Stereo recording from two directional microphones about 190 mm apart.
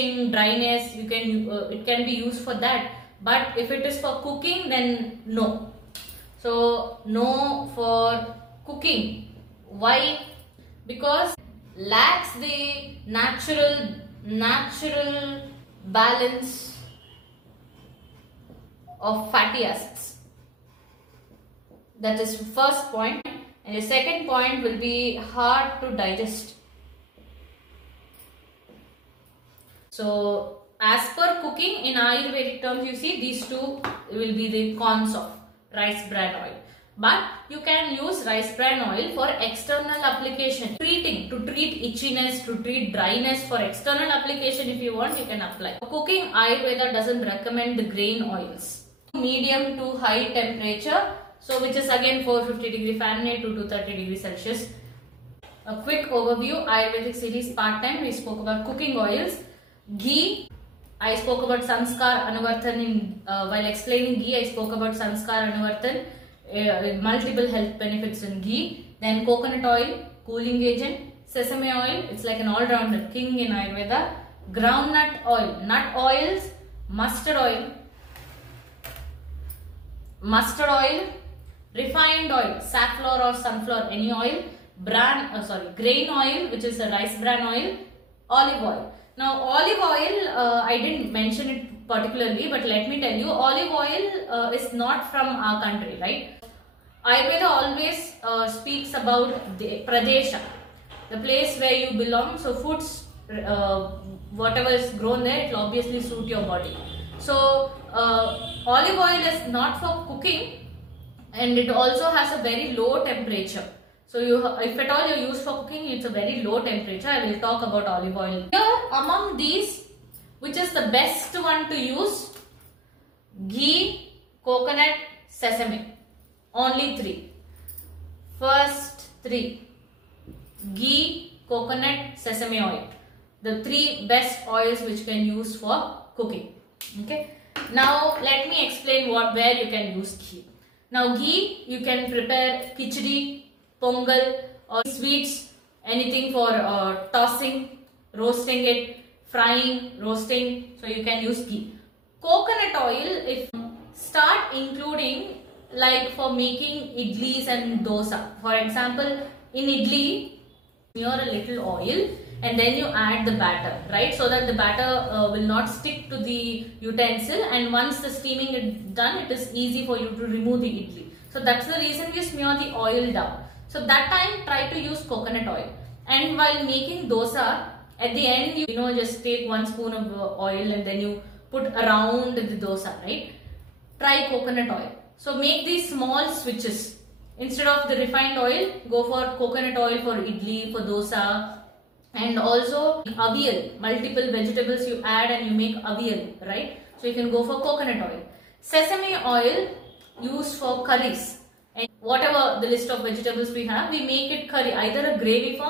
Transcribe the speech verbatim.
dryness, you can uh, it can be used for that. But if it is for cooking, then no. So no for cooking. Why? Because lacks the natural natural balance of fatty acids. That is first point. And the second point will be hard to digest. So as per cooking in Ayurvedic terms, you see these two will be the cons of rice bran oil. But you can use rice bran oil for external application, treating, to treat itchiness, to treat dryness. For external application, if you want, you can apply. For cooking, Ayurveda doesn't recommend the grain oils. Medium to high temperature, so which is again four hundred fifty degree Fahrenheit to two hundred thirty degrees Celsius. A quick overview, Ayurvedic series part time, we spoke about cooking oils. Ghee, I spoke about Sanskar Anuvartan in, uh, while explaining ghee, I spoke about Sanskar Anuvartan, uh, multiple health benefits in ghee. Then coconut oil, cooling agent. Sesame oil, it's like an all-rounder, king in Ayurveda. Groundnut oil, nut oils, mustard oil, mustard oil, refined oil, safflower or sunflower, any oil, bran, uh, sorry, grain oil, which is a rice bran oil, olive oil. Now olive oil, uh, I didn't mention it particularly, but let me tell you, olive oil uh, is not from our country, right? Ayurveda always uh, speaks about the Pradesha, the place where you belong. So foods, uh, whatever is grown there, it will obviously suit your body. So uh, olive oil is not for cooking, and it also has a very low temperature. So you, if at all you use for cooking, it's a very low temperature. I will talk about olive oil. Here among these, which is the best one to use? Ghee, coconut, sesame. Only three. First three. Ghee, coconut, sesame oil. The three best oils which can use for cooking. Okay. Now let me explain what where you can use ghee. Now ghee, you can prepare khichdi, pongal or sweets, anything for uh, tossing, roasting it, frying, roasting, so you can use ghee. Coconut oil, if start including like for making idlis and dosa. For example, in idli, you add a little oil and then you add the batter, right? So that the batter uh, will not stick to the utensil, and once the steaming is done, it is easy for you to remove the idli. So that's the reason we smear the oil down. So that time try to use coconut oil. And while making dosa, at the end you, you know just take one spoon of oil and then you put around the dosa, right? Try coconut oil. So make these small switches. Instead of the refined oil, go for coconut oil for idli, for dosa. And also avial, multiple vegetables you add and you make avial, right? So you can go for coconut oil. Sesame oil used for curries. And whatever the list of vegetables we have, we make it curry, either a gravy form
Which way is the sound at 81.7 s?
20° left (ahead or behind).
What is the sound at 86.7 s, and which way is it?
A woman's voice, 25° left (ahead or behind).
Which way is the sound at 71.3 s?
20° left (ahead or behind).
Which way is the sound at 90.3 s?
20° left (ahead or behind).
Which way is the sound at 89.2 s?
25° left (ahead or behind).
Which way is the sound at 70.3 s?
15° left (ahead or behind).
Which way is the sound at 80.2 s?
20° left (ahead or behind).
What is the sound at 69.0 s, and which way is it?
A woman's voice, 20° left (ahead or behind).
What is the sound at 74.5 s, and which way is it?
A woman's voice, 20° left (ahead or behind).